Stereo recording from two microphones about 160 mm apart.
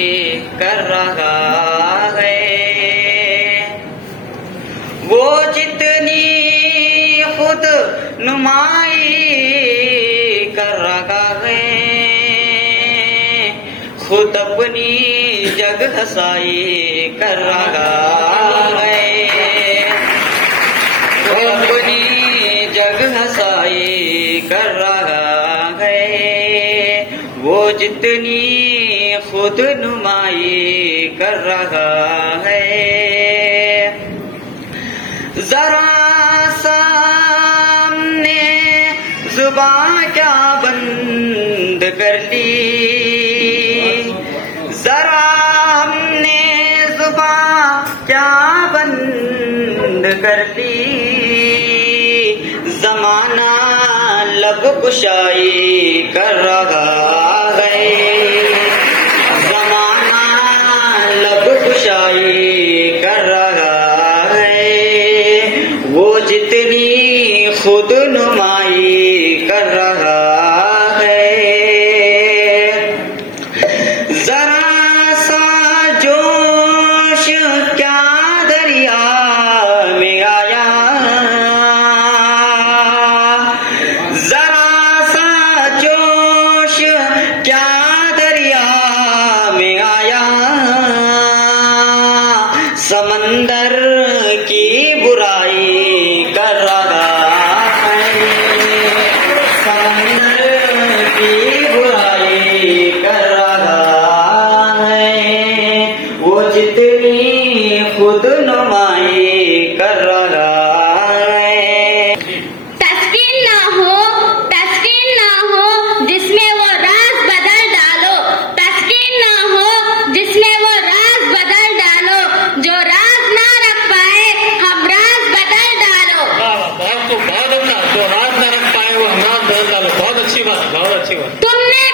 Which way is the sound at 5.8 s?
70° right (ahead or behind).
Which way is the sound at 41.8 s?
60° right (ahead or behind).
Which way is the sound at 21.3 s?
70° right (ahead or behind).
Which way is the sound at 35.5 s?
70° right (ahead or behind).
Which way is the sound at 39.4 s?
60° right (ahead or behind).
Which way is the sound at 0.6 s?
70° right (ahead or behind).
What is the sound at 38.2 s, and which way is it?
Chant, 65° right (ahead or behind).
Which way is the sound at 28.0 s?
75° right (ahead or behind).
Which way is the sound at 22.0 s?
70° right (ahead or behind).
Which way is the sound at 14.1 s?
70° right (ahead or behind).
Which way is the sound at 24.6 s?
70° right (ahead or behind).